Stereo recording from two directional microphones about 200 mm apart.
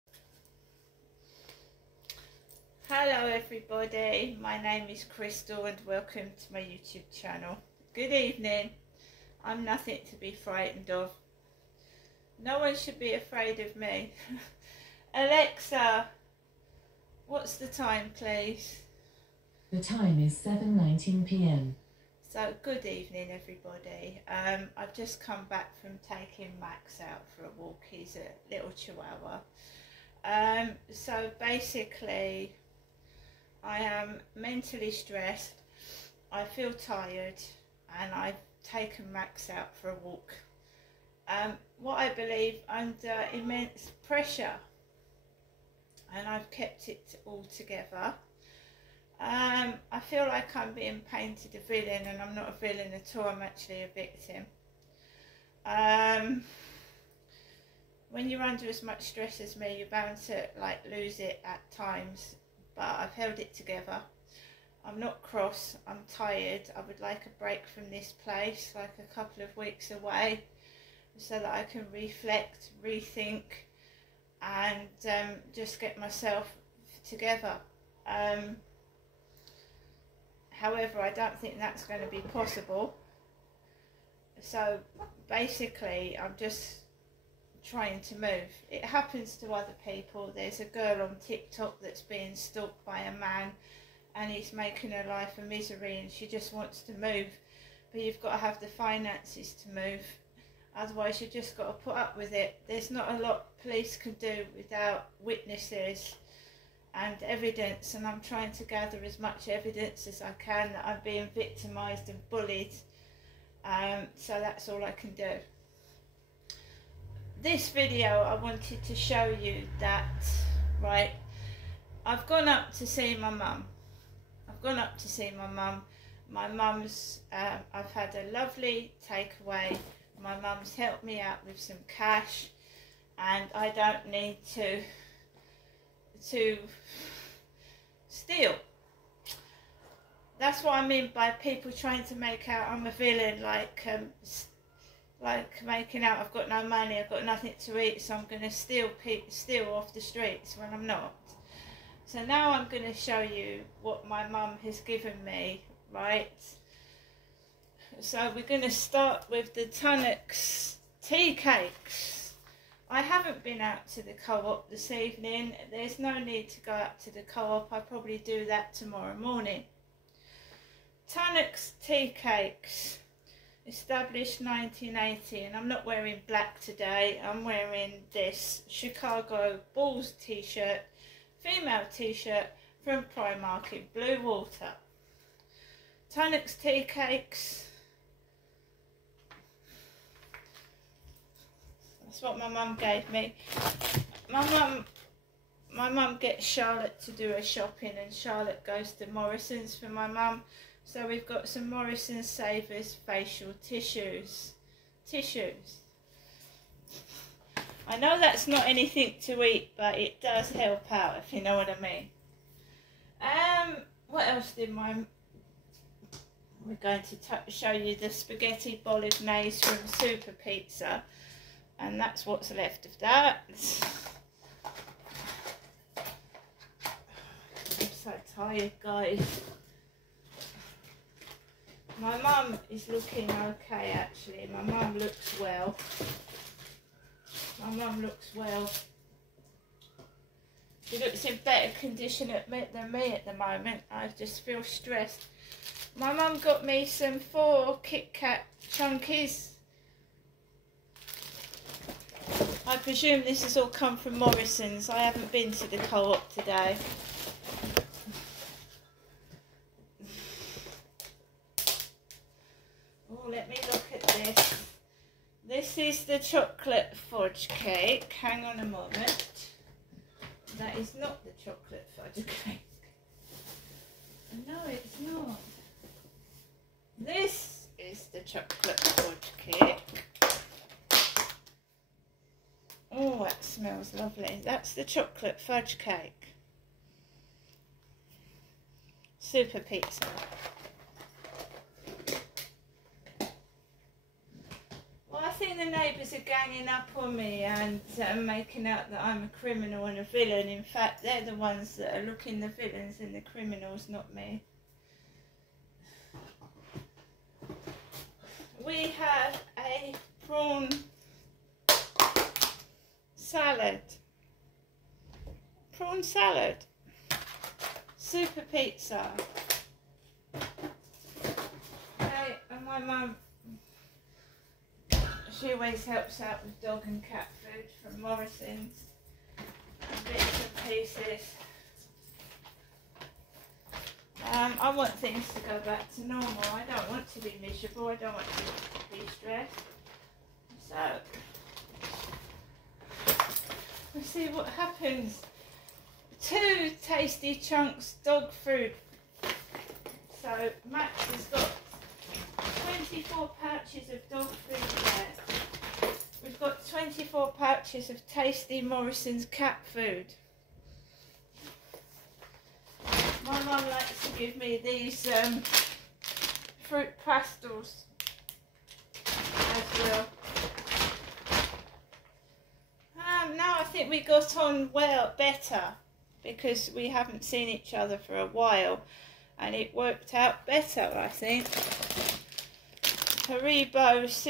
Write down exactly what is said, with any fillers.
Hello everybody, my name is Crystal and welcome to my YouTube channel. Good evening. I'm nothing to be frightened of. No one should be afraid of me. Alexa, what's the time please? The time is seven nineteen p m So good evening everybody. Um, I've just come back from taking Max out for a walk. He's a little chihuahua. Um, so basically I am mentally stressed, I feel tired, and I've taken Max out for a walk. Um, what I believe under immense pressure, and I've kept it all together. Um, I feel like I'm being painted a villain, and I'm not a villain at all, I'm actually a victim. Um, when you're under as much stress as me, you're bound to like lose it at times. But I've held it together. I'm not cross, I'm tired. I would like a break from this place, like a couple of weeks away, so that I can reflect, rethink, and um, just get myself together. Um, however, I don't think that's going to be possible. So basically, I'm just trying to move. It happens to other people. There's a girl on TikTok that's being stalked by a man and he's making her life a misery and she just wants to move, but you've got to have the finances to move, otherwise you've just got to put up with it. There's not a lot police can do without witnesses and evidence, and I'm trying to gather as much evidence as I can that I'm being victimised and bullied, um, so that's all I can do. This video I wanted to show you that, right, I've gone up to see my mum. I've gone up to see my mum. My mum's, uh, I've had a lovely takeaway. My mum's helped me out with some cash and I don't need to, to steal. That's what I mean by people trying to make out I'm a villain, like um, like making out I've got no money, I've got nothing to eat, so I'm going to steal steal off the streets when I'm not. So now I'm going to show you what my mum has given me, right? So we're going to start with the Tunnocks tea cakes. I haven't been out to the Co-op this evening. There's no need to go up to the Co-op. I'll probably do that tomorrow morning. Tunnocks tea cakes. Established nineteen eighty, and I'm not wearing black today, I'm wearing this Chicago Bulls t-shirt, female t-shirt from Primark in blue water. Tunnocks tea cakes. That's what my mum gave me. My mum My mum gets Charlotte to do her shopping, and Charlotte goes to Morrison's for my mum. So we've got some Morrison Savers facial tissues. Tissues. I know that's not anything to eat, but it does help out, if you know what I mean. Um, what else did my... We're going to t show you the spaghetti bolognese from Super Pizza. And that's what's left of that. I'm so tired, guys. My mum is looking okay, actually. My mum looks well. My mum looks well. She looks in better condition than me at the moment. I just feel stressed. My mum got me some four Kit Kat Chunkies. I presume this has all come from Morrison's. I haven't been to the Co-op today. Oh, let me look at this. This is the chocolate fudge cake. Hang on a moment. That is not the chocolate fudge cake. No, it's not. This is the chocolate fudge cake. Oh, that smells lovely. That's the chocolate fudge cake. Super Pizza. Well, I think the neighbours are ganging up on me and uh, making out that I'm a criminal and a villain. In fact, they're the ones that are looking the villains and the criminals, not me. We have a prawn salad. Prawn salad. Super Pizza. Okay, and my mum, she always helps out with dog and cat food from Morrison's. Bits and pieces. Um, I want things to go back to normal. I don't want to be miserable. I don't want to be stressed. So, we'll see what happens. Two tasty chunks dog food. So Max has got twenty-four pouches of dog food there. We've got twenty-four pouches of tasty Morrison's cat food. My mum likes to give me these um, fruit pastels as well. Um, now I think we got on well, better, because we haven't seen each other for a while, and it worked out better, I think. Haribo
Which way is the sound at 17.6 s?
20° left (ahead or behind).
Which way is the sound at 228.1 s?
25° left (ahead or behind).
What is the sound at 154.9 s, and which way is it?
A woman's voice, 15° left (ahead or behind).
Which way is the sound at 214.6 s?
25° left (ahead or behind).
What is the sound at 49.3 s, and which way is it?
Speech, 15° left (ahead or behind).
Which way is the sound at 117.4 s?
15° left (ahead or behind).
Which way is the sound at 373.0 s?
20° left (ahead or behind).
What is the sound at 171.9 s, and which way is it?
A woman's voice, 15° left (ahead or behind).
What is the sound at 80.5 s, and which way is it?
A woman's voice, 15° left (ahead or behind).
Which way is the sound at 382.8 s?
20° left (ahead or behind).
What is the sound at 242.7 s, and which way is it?
Speech, 15° left (ahead or behind).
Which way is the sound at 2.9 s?
15° left (ahead or behind).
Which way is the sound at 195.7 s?
35° left (ahead or behind).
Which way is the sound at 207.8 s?
40° left (ahead or behind).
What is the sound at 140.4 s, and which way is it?
A woman's voice, 15° left (ahead or behind).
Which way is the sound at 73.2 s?
15° left (ahead or behind).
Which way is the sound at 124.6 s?
15° left (ahead or behind).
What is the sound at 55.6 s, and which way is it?
Speech, 15° left (ahead or behind).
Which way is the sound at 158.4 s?
25° left (ahead or behind).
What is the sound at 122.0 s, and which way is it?
A woman's voice, 15° left (ahead or behind).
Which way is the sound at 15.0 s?
10° left (ahead or behind).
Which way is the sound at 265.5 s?
35° left (ahead or behind).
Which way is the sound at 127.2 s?
10° left (ahead or behind).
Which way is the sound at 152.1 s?
15° left (ahead or behind).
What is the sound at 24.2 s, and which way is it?
Speech, 15° left (ahead or behind).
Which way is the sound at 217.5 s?
25° left (ahead or behind).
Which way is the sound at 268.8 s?
25° left (ahead or behind).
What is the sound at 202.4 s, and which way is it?
Speech, 15° left (ahead or behind).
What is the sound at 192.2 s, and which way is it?
Speech, 35° left (ahead or behind).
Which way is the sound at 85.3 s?
10° left (ahead or behind).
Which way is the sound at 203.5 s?
15° left (ahead or behind).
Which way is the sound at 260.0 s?
35° left (ahead or behind).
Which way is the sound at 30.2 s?
15° left (ahead or behind).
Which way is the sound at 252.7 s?
25° left (ahead or behind).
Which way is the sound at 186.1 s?
15° left (ahead or behind).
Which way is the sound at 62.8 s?
15° left (ahead or behind).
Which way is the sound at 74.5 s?
15° left (ahead or behind).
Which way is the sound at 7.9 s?
15° left (ahead or behind).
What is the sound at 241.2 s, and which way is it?
A woman's voice, 25° left (ahead or behind).